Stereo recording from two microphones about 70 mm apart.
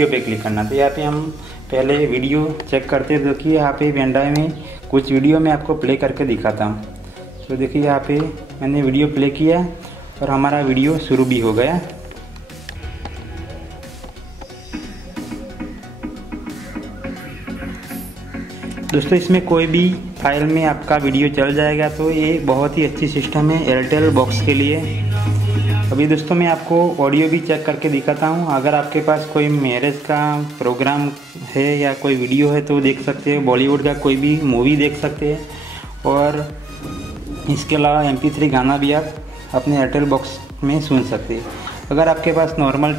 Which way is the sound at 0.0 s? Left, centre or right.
Right.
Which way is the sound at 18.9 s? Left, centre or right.
Right.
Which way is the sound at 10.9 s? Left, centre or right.
Right.